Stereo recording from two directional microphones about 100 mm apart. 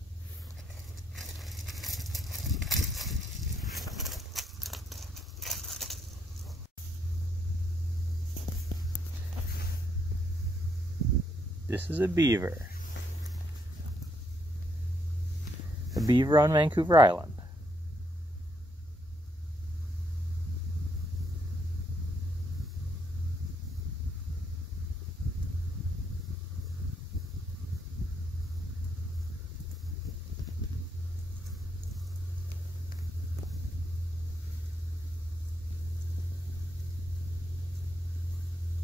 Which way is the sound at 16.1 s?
50° right (ahead or behind).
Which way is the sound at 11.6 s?
20° right (ahead or behind).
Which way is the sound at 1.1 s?
Centre (ahead or behind).